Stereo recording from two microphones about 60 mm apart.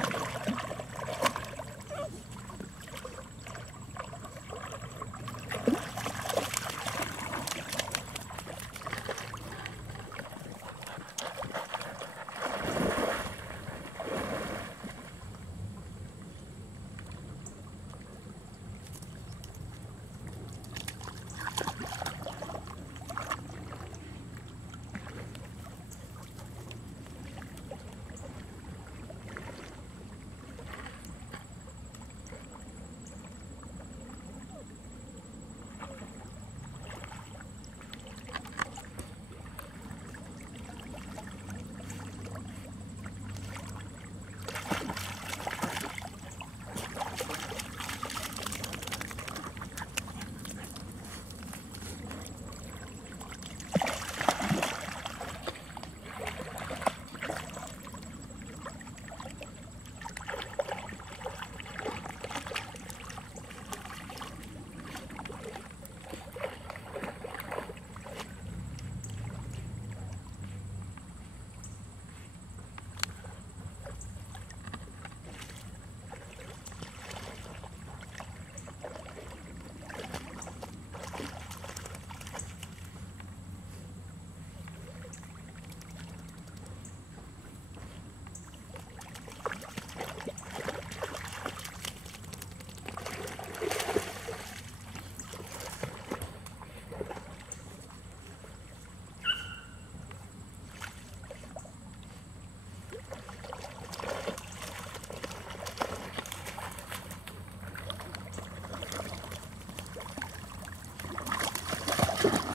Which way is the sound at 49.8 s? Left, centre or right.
Centre.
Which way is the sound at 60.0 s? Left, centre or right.
Centre.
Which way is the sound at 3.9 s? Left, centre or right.
Left.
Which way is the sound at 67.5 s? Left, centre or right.
Centre.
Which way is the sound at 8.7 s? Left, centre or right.
Centre.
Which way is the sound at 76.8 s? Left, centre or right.
Centre.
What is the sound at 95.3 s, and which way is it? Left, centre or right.
Boat, centre.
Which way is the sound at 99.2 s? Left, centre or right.
Left.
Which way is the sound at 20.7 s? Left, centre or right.
Right.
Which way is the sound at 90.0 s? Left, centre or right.
Centre.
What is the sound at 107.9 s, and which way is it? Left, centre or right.
Boat, right.